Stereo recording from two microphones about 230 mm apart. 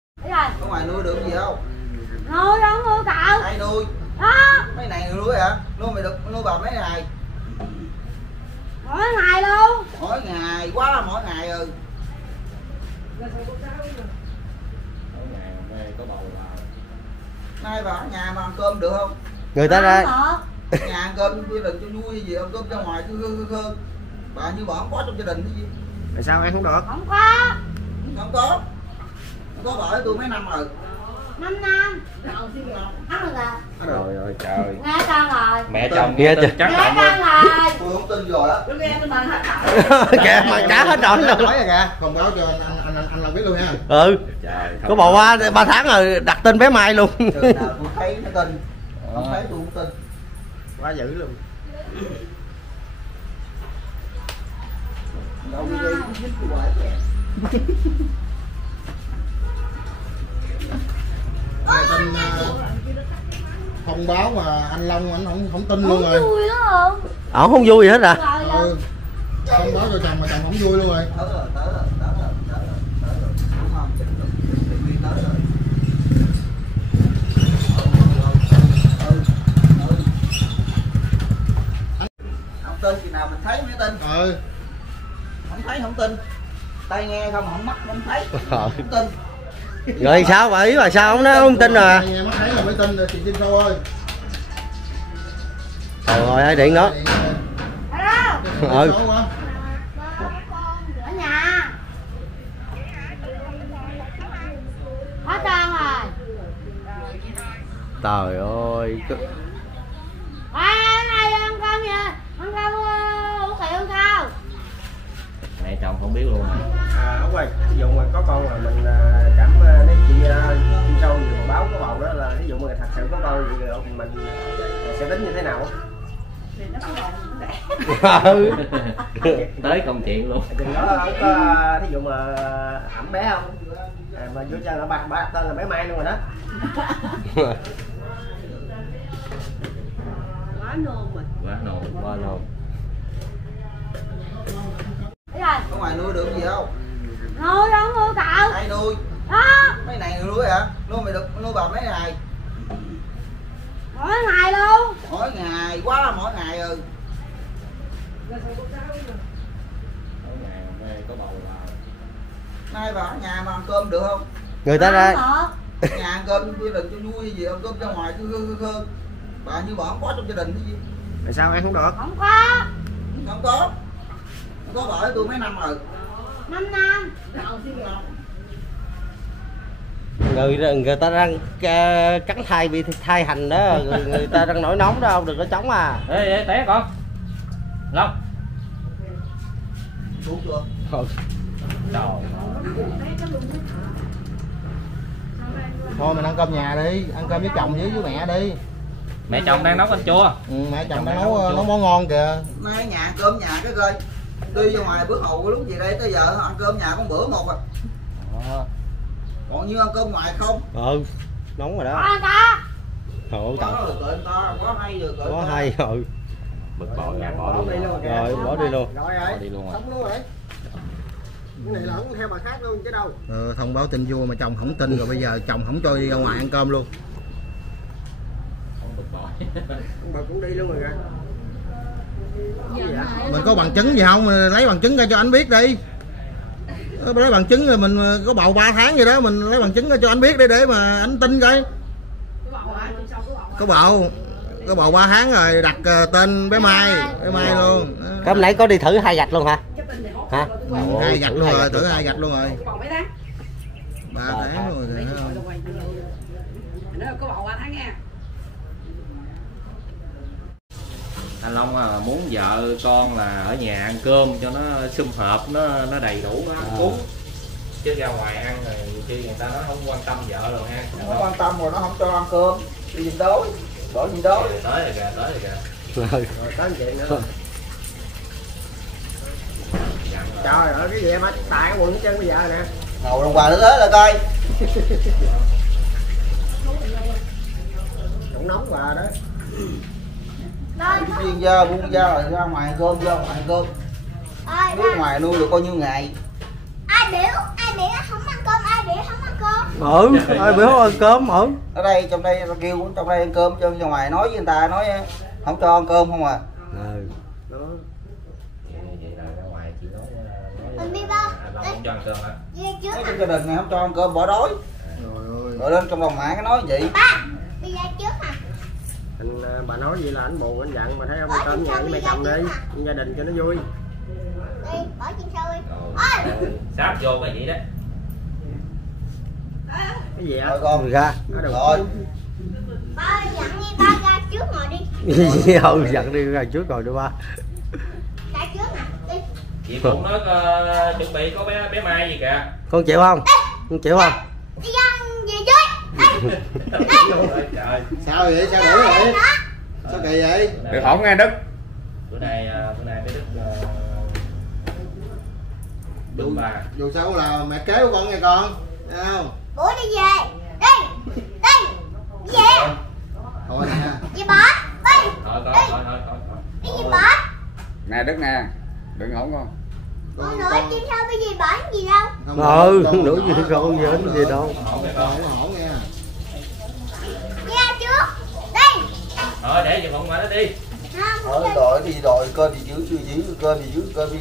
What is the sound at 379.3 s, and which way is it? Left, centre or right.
A child's voice, centre.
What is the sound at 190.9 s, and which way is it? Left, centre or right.
Speech, centre.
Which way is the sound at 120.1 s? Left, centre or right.
Centre.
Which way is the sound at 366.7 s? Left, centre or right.
Centre.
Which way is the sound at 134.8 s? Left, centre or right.
Centre.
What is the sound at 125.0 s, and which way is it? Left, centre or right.
A man's voice, centre.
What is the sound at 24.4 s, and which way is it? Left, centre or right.
A child's voice, centre.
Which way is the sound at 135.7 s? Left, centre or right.
Centre.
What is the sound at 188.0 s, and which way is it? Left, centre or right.
Speech, centre.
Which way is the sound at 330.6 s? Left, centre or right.
Centre.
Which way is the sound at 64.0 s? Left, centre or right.
Centre.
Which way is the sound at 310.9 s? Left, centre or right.
Centre.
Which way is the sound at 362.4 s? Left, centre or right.
Centre.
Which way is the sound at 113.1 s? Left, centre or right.
Centre.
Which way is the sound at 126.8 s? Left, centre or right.
Centre.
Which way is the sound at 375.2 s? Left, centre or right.
Right.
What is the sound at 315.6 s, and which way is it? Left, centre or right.
A child's voice, centre.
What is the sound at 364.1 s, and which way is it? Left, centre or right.
Children playing, centre.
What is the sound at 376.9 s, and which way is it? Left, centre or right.
Children playing, centre.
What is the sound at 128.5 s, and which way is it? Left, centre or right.
A man's voice, centre.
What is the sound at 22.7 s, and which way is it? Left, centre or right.
A child's voice, centre.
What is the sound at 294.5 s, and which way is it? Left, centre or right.
A child's voice, centre.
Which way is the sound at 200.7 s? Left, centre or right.
Centre.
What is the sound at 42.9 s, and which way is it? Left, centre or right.
Speech, left.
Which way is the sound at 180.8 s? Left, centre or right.
Centre.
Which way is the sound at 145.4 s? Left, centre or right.
Centre.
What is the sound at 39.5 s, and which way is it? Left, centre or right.
A child's voice, centre.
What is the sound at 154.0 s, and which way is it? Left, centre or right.
Speech, centre.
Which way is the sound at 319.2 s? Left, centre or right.
Left.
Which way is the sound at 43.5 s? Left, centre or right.
Centre.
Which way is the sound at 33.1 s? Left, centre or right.
Centre.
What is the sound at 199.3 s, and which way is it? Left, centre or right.
Speech, centre.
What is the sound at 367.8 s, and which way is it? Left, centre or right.
Speech, centre.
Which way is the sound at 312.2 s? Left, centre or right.
Centre.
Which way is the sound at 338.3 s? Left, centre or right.
Centre.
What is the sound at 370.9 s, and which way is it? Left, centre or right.
A child's voice, centre.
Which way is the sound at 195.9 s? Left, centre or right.
Centre.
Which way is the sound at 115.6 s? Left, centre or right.
Centre.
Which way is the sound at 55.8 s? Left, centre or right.
Centre.